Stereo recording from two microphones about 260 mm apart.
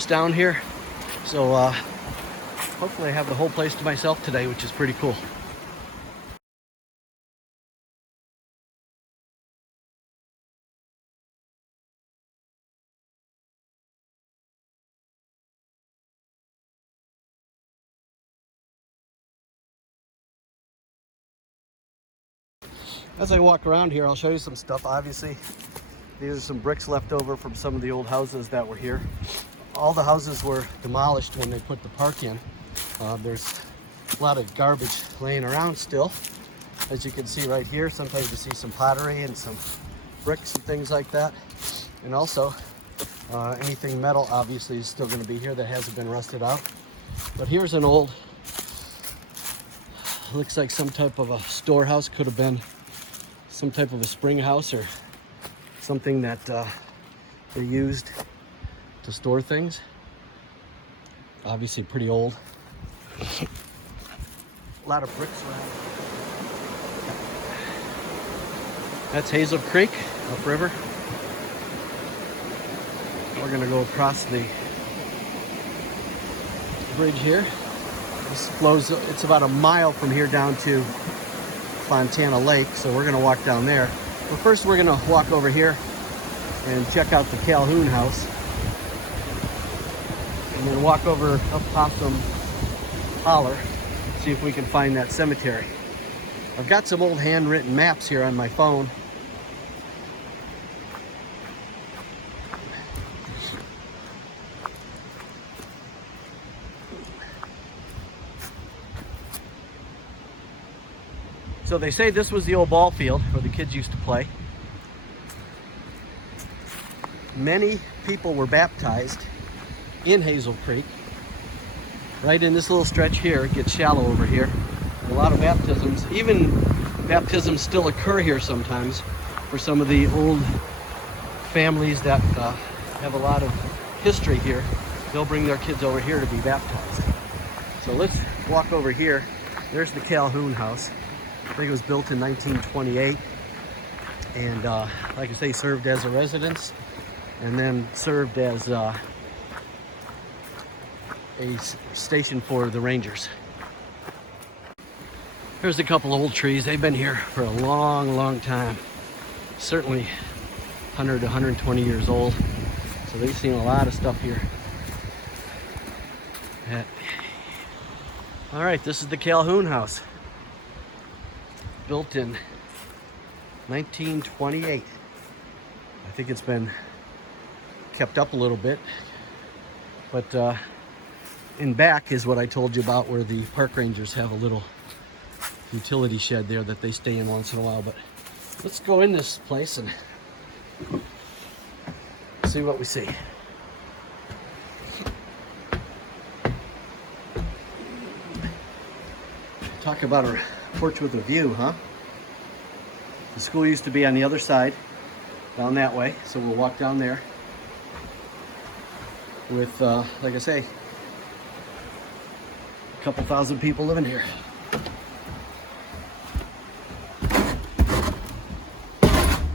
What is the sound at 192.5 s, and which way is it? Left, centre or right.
Speech, centre.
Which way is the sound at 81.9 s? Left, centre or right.
Centre.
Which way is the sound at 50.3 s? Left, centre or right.
Centre.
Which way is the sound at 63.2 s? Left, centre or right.
Centre.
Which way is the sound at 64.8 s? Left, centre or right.
Centre.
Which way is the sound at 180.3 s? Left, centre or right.
Centre.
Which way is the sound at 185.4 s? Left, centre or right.
Centre.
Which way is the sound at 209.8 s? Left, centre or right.
Centre.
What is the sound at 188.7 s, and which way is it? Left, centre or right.
Speech, right.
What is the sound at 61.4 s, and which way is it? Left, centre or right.
Speech, right.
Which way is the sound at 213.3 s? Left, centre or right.
Centre.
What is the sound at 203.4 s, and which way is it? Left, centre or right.
Speech, centre.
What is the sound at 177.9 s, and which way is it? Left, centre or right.
Speech, centre.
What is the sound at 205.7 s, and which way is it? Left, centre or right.
Speech, centre.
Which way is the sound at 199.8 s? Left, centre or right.
Centre.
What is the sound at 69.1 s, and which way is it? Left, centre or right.
Speech, centre.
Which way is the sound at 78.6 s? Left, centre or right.
Centre.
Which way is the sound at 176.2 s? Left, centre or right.
Centre.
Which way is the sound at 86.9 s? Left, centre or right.
Centre.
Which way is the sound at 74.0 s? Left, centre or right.
Centre.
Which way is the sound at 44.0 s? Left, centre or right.
Centre.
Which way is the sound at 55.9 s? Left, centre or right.
Centre.